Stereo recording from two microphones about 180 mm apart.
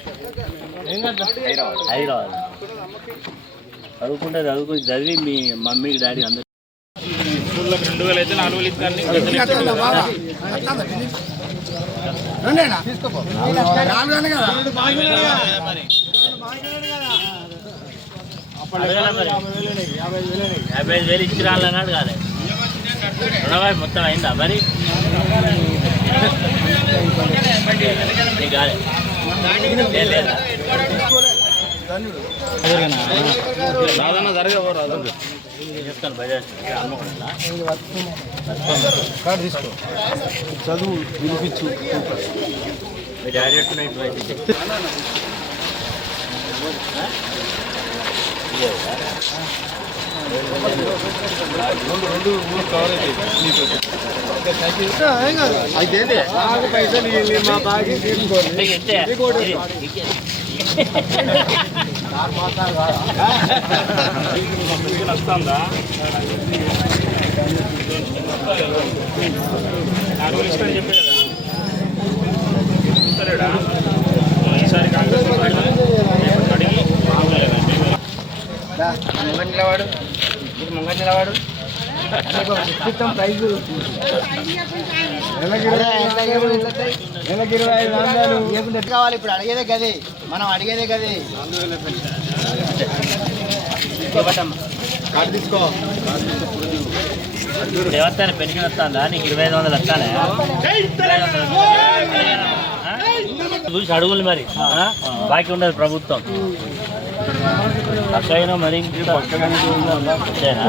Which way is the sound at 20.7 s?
5° left (ahead or behind).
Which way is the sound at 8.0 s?
Centre (ahead or behind).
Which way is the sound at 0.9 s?
25° right (ahead or behind).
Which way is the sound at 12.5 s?
15° right (ahead or behind).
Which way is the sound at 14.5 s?
25° left (ahead or behind).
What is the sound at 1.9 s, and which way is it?
Speech, centre (ahead or behind).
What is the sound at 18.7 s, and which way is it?
Speech, 25° left (ahead or behind).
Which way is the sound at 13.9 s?
10° right (ahead or behind).